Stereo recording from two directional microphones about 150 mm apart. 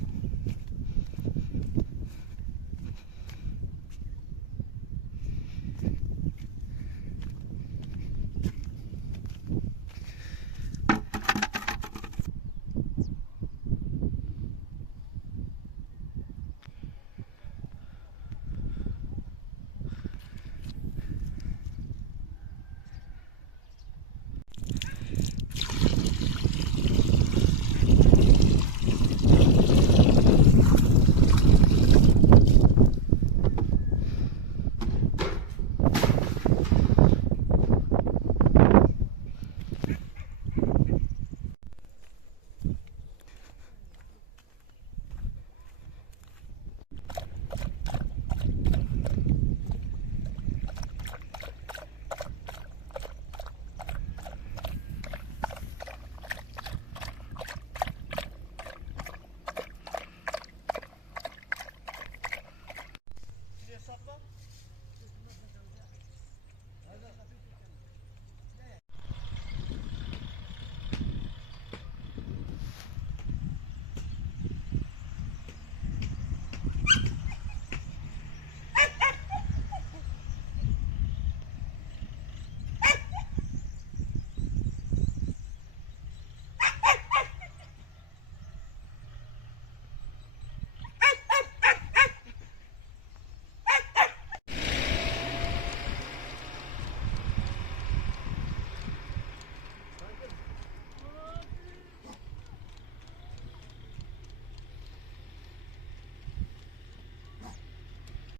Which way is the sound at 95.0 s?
65° right (ahead or behind).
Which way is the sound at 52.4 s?
30° right (ahead or behind).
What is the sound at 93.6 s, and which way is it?
Dog, 45° right (ahead or behind).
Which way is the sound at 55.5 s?
5° right (ahead or behind).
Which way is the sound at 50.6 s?
30° right (ahead or behind).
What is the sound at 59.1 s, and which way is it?
Boat, centre (ahead or behind).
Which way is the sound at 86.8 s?
50° right (ahead or behind).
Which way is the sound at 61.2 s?
20° left (ahead or behind).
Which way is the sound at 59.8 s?
10° right (ahead or behind).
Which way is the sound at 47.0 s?
30° right (ahead or behind).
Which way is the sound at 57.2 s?
5° right (ahead or behind).